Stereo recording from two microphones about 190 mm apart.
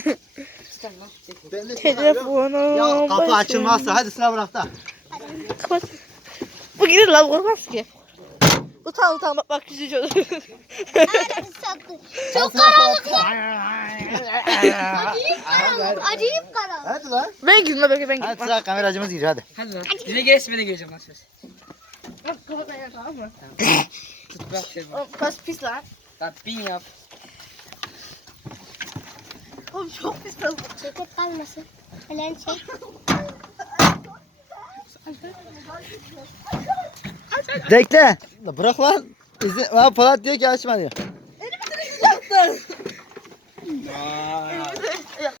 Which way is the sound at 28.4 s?
10° right (ahead or behind).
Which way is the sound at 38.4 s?
40° left (ahead or behind).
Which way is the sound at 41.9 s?
25° left (ahead or behind).